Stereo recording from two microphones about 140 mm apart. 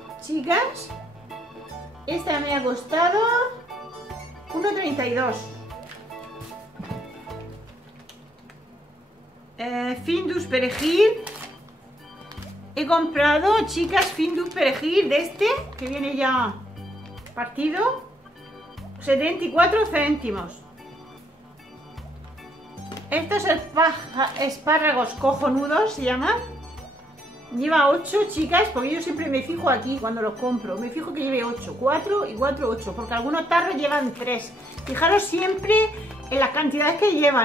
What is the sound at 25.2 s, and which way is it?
Speech, centre (ahead or behind).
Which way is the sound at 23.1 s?
20° right (ahead or behind).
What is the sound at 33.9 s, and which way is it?
A woman's voice, 10° left (ahead or behind).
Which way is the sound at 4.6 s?
25° right (ahead or behind).